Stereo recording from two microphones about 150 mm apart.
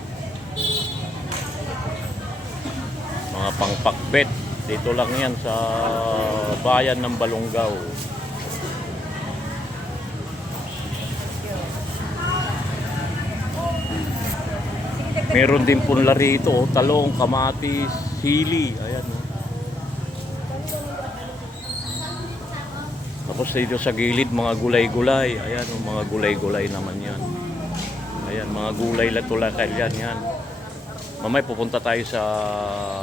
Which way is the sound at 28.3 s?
5° left (ahead or behind).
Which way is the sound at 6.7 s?
10° left (ahead or behind).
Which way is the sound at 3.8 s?
5° left (ahead or behind).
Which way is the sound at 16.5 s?
20° left (ahead or behind).